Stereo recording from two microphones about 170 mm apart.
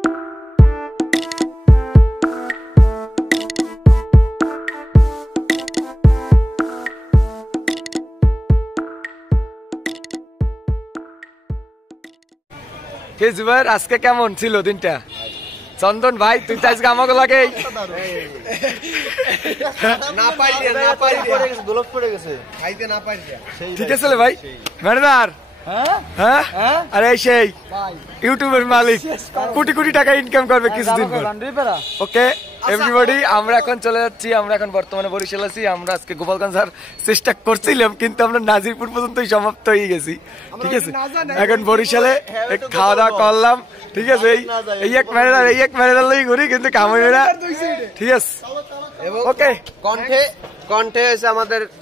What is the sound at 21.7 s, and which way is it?
Speech, 30° right (ahead or behind).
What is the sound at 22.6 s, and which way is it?
Speech, 55° right (ahead or behind).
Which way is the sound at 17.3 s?
Centre (ahead or behind).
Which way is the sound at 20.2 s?
65° right (ahead or behind).